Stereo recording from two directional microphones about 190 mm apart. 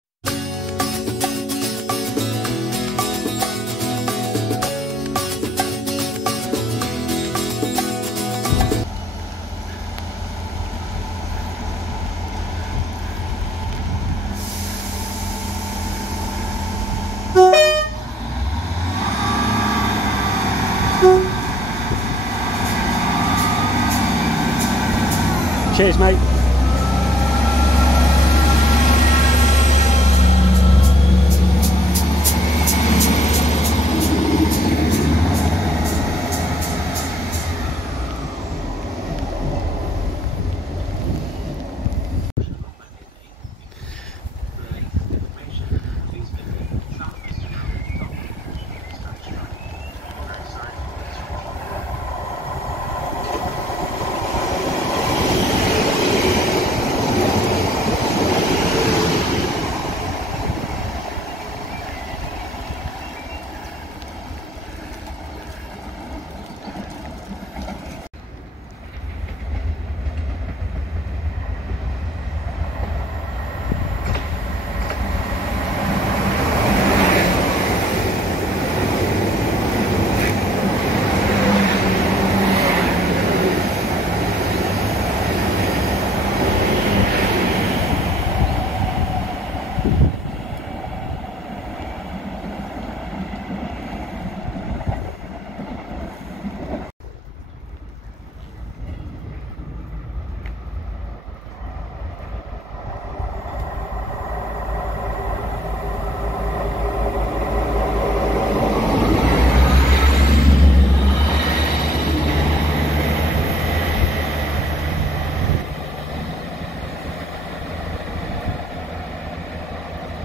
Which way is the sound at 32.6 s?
35° left (ahead or behind).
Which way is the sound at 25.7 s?
25° left (ahead or behind).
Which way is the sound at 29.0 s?
35° left (ahead or behind).